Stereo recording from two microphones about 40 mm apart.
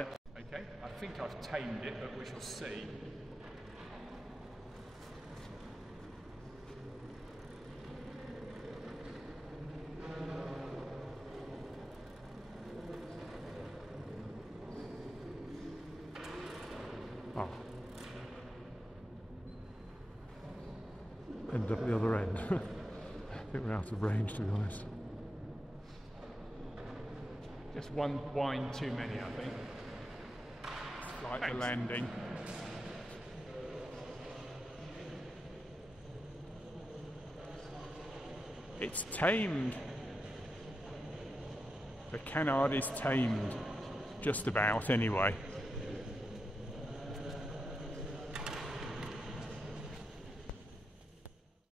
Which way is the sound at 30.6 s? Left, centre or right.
Centre.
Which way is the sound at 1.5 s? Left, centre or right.
Centre.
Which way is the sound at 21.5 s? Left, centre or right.
Left.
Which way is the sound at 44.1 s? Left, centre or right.
Left.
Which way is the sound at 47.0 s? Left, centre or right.
Centre.